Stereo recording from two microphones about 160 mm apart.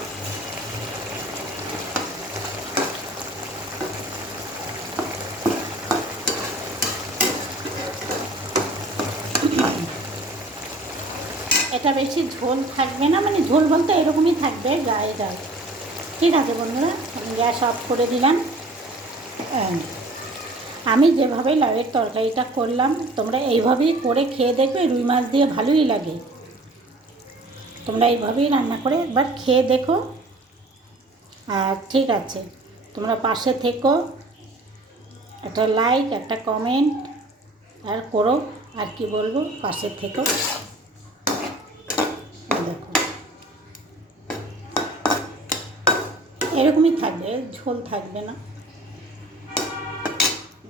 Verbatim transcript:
এটা বেশি ঝোল থাকবে না, মানে ঝোল বলতে এরকমই থাকবে গায়ে গায়ে। ঠিক আছে বন্ধুরা, আমি গ্যাস অফ করে দিলাম। আমি যেভাবে লাউয়ের তরকারিটা করলাম তোমরা এইভাবেই করে খেয়ে দেখবে, রুই মাছ দিয়ে ভালোই লাগে। তোমরা এইভাবেই রান্না করে একবার খেয়ে দেখো। আর ঠিক আছে, তোমরা পাশে থেকো, একটা লাইক একটা কমেন্ট আর করো। আর কি বলবো, পাশে থেকো। দেখো এরকমই থাকবে, ঝোল থাকবে না।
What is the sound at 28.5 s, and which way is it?
A woman's voice, 25° right (ahead or behind).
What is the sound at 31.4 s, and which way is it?
A woman's voice, 25° right (ahead or behind).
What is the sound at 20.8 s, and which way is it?
A woman's voice, 35° right (ahead or behind).